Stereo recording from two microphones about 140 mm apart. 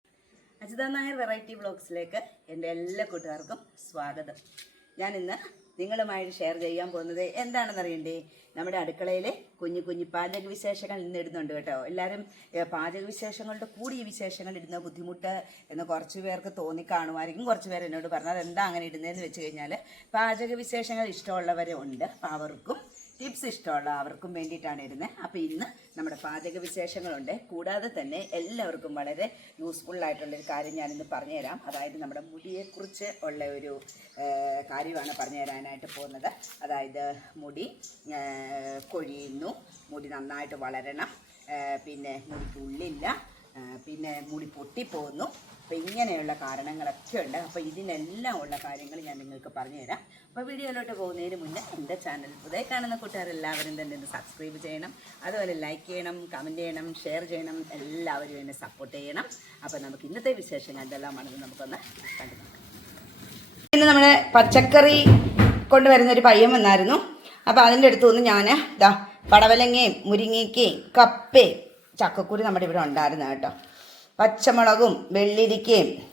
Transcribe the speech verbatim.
Ajitha Nair variety വ്ളോഗ്സിലേക്ക് എൻ്റെ എല്ലാ കൂട്ടുകാർക്കും സ്വാഗതം. ഞാൻ ഇന്ന് നിങ്ങളുമായിട്ട് ഷെയർ ചെയ്യാൻ പോകുന്നത് എന്താണെന്ന് അറിയണ്ടേ, നമ്മുടെ അടുക്കളയിലെ കുഞ്ഞു കുഞ്ഞു പാചക വിശേഷങ്ങൾ ഇന്ന് ഇടുന്നുണ്ട് കേട്ടോ. എല്ലാവരും പാചക വിശേഷങ്ങളുടെ കൂടി ഈ വിശേഷങ്ങൾ ഇടുന്ന ബുദ്ധിമുട്ട് എന്ന് കുറച്ച് പേർക്ക് തോന്നിക്കാണുമായിരിക്കും. കുറച്ച് പേർ എന്നോട് പറഞ്ഞാൽ എന്താ അങ്ങനെ ഇടുന്നതെന്ന് വെച്ച് കഴിഞ്ഞാൽ, പാചക വിശേഷങ്ങൾ ഇഷ്ടമുള്ളവരും ഉണ്ട്, അവർക്കും ടിപ്സ് ഇഷ്ടമുള്ള അവർക്കും വേണ്ടിയിട്ടാണ് ഇടുന്നത്. അപ്പോൾ ഇന്ന് നമ്മുടെ പാചക വിശേഷങ്ങളുണ്ട്. കൂടാതെ തന്നെ എല്ലാവർക്കും വളരെ യൂസ്ഫുള്ളായിട്ടുള്ളൊരു കാര്യം ഞാനിന്ന് പറഞ്ഞുതരാം. അതായത് നമ്മുടെ മുടിയെക്കുറിച്ച് ഉള്ള ഒരു കാര്യമാണ് പറഞ്ഞു തരാനായിട്ട് പോകുന്നത്. അതായത് മുടി കൊഴിയുന്നു, മുടി നന്നായിട്ട് വളരണം, പിന്നെ മുടിക്കുള്ളില്ല, പിന്നെ മുടി പൊട്ടിപ്പോകുന്നു, അപ്പോൾ ഇങ്ങനെയുള്ള കാരണങ്ങളൊക്കെ ഉണ്ട്. അപ്പോൾ ഇതിനെല്ലാം ഉള്ള കാര്യങ്ങൾ ഞാൻ നിങ്ങൾക്ക് പറഞ്ഞുതരാം. അപ്പോൾ വീഡിയോയിലോട്ട് പോകുന്നതിന് മുന്നേ എൻ്റെ ചാനൽ പുതിയ കാണുന്ന കൂട്ടുകാരെല്ലാവരും തന്നെ ഒന്ന് സബ്സ്ക്രൈബ് ചെയ്യണം, അതുപോലെ ലൈക്ക് ചെയ്യണം, കമൻറ്റ് ചെയ്യണം, ഷെയർ ചെയ്യണം, എല്ലാവരും എന്നെ സപ്പോർട്ട് ചെയ്യണം. അപ്പോൾ നമുക്ക് ഇന്നത്തെ വിശേഷങ്ങൾ എന്തെല്ലാമാണെന്ന് നമുക്കൊന്ന് കണ്ടു നോക്കാം. ഇന്ന് നമ്മുടെ പച്ചക്കറി കൊണ്ടുവരുന്നൊരു പയ്യൻ വന്നായിരുന്നു. അപ്പോൾ അതിൻ്റെ അടുത്ത് നിന്ന് ഞാൻ ഇതാ പടവലങ്ങയും മുരിങ്ങയ്ക്കയും കപ്പയും ചക്കക്കുരു നമ്മുടെ ഇവിടെ ഉണ്ടായിരുന്നു കേട്ടോ, പച്ചമുളകും വെള്ളിരിക്കയും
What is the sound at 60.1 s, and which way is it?
Speech, 5° left (ahead or behind).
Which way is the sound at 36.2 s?
20° left (ahead or behind).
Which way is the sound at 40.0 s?
Centre (ahead or behind).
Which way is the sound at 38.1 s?
15° left (ahead or behind).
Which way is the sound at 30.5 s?
30° left (ahead or behind).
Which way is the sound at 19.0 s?
5° left (ahead or behind).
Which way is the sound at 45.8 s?
25° left (ahead or behind).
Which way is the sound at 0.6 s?
10° left (ahead or behind).